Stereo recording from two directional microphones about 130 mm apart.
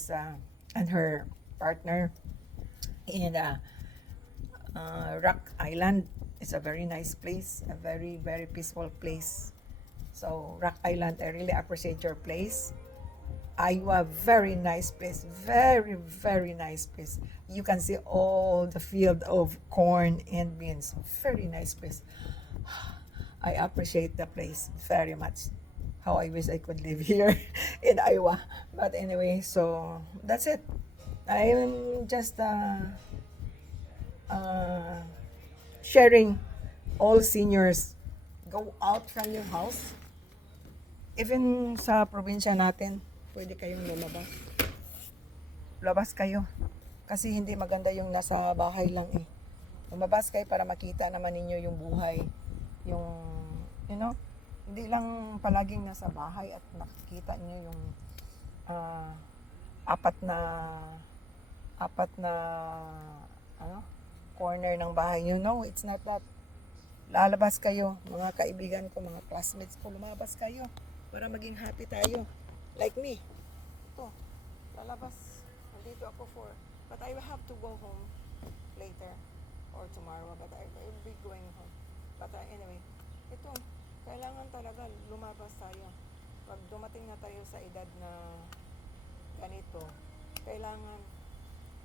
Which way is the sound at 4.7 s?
30° right (ahead or behind).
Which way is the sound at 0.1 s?
25° right (ahead or behind).